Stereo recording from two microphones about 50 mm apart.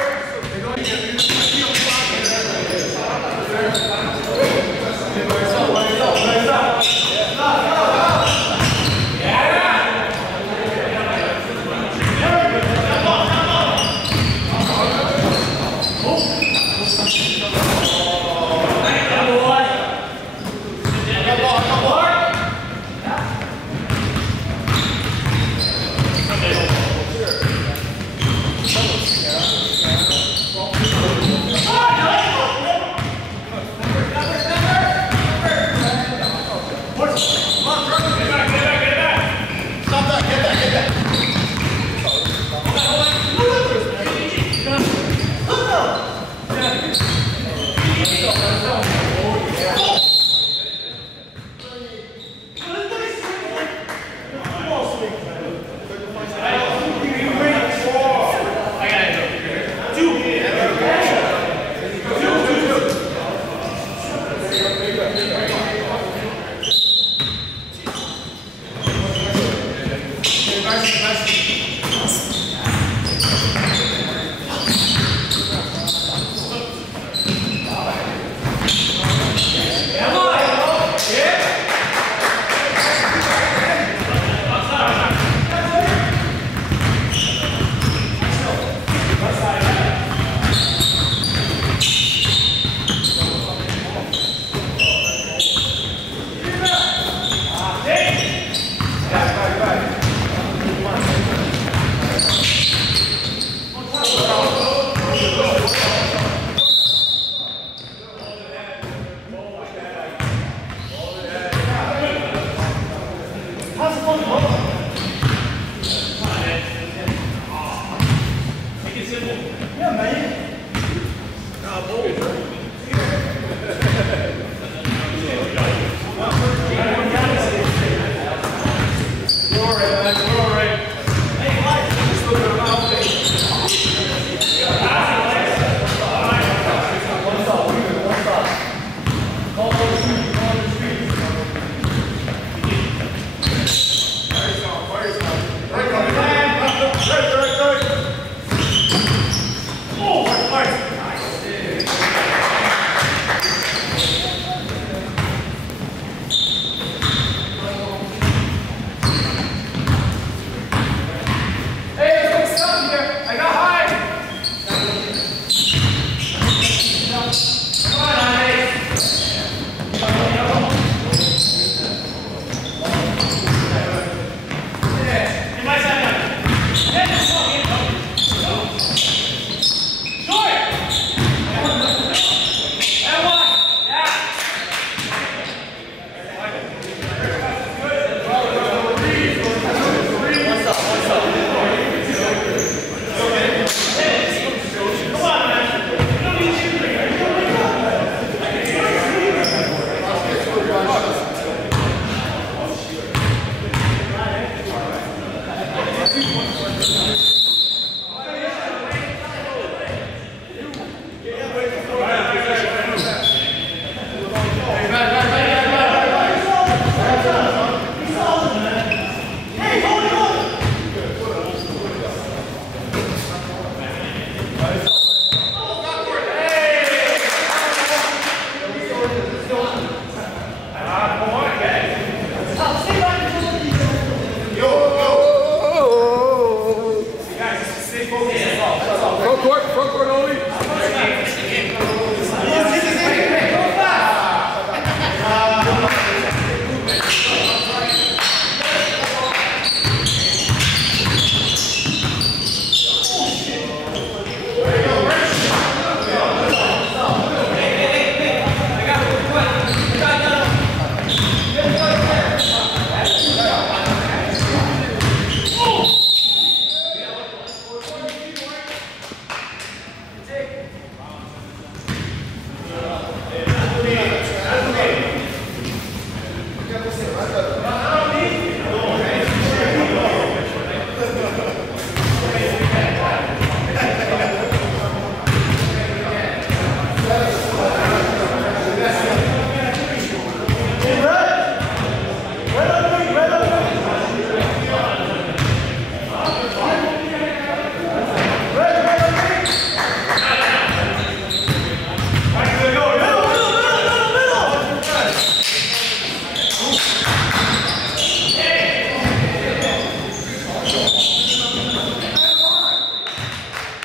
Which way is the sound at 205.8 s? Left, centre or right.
Centre.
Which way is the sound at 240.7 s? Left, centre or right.
Centre.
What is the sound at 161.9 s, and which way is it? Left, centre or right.
Basketball bounce, centre.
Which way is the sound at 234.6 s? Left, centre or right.
Centre.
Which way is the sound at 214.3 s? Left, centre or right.
Centre.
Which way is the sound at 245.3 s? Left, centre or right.
Centre.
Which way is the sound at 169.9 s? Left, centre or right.
Centre.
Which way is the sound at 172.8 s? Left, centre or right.
Centre.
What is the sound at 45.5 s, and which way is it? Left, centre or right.
Basketball bounce, centre.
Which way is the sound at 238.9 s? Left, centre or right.
Centre.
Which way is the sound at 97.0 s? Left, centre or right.
Centre.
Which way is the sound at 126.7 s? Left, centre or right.
Centre.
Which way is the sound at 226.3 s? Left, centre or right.
Centre.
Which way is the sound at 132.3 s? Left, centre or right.
Centre.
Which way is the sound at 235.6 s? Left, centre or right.
Centre.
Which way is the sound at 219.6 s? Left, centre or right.
Centre.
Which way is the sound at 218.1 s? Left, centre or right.
Centre.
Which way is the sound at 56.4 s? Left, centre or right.
Centre.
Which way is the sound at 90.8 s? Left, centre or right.
Centre.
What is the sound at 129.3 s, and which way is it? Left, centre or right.
Basketball bounce, centre.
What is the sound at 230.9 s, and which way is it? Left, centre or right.
Clip-clop, centre.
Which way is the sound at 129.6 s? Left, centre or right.
Centre.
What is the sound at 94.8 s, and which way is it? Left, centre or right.
Basketball bounce, centre.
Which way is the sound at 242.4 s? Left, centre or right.
Centre.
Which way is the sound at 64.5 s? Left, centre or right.
Centre.